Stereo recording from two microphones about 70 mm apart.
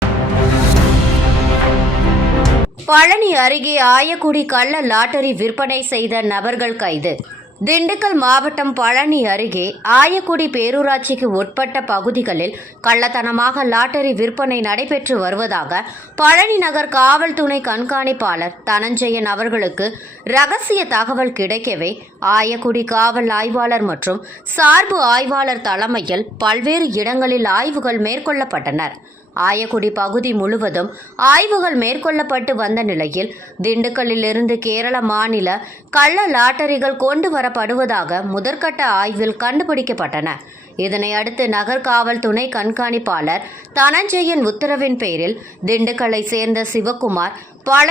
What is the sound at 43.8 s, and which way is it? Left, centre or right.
A woman's voice, right.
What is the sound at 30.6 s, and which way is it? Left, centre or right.
A woman's voice, right.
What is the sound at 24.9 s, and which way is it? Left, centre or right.
A woman's voice, right.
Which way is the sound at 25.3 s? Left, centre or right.
Right.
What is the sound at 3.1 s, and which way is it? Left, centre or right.
A woman's voice, right.